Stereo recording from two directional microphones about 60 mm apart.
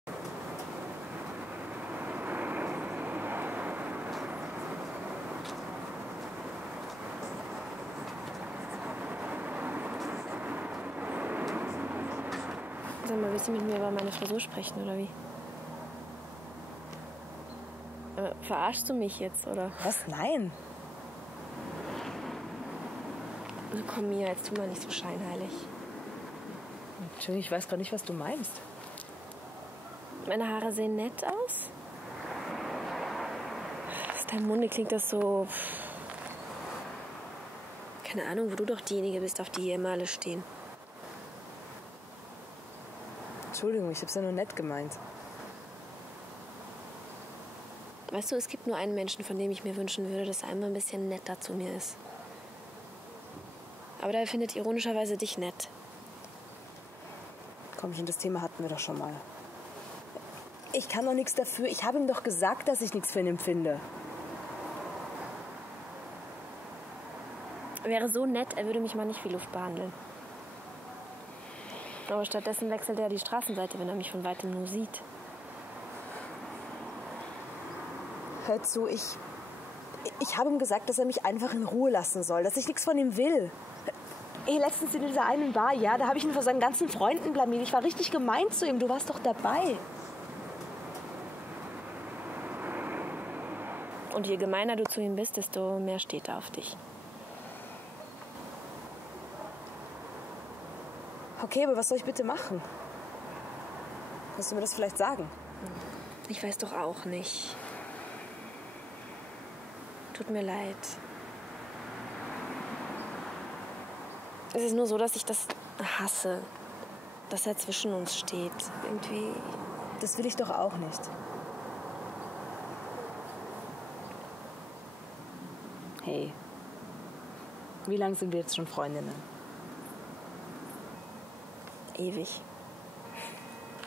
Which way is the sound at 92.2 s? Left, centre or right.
Right.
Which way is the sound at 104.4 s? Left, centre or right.
Left.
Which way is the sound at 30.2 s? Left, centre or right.
Right.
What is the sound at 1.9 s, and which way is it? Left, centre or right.
Vehicle, right.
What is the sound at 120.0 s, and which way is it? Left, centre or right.
Speech, left.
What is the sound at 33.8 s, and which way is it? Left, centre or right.
Speech, right.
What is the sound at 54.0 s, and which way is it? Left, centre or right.
Speech, centre.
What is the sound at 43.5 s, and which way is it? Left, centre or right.
Speech, left.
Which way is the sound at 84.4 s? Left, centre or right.
Centre.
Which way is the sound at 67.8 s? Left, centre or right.
Right.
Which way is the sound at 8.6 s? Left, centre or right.
Right.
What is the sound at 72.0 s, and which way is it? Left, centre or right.
Speech, right.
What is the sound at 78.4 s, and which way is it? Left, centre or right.
Speech, left.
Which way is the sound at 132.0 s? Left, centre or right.
Right.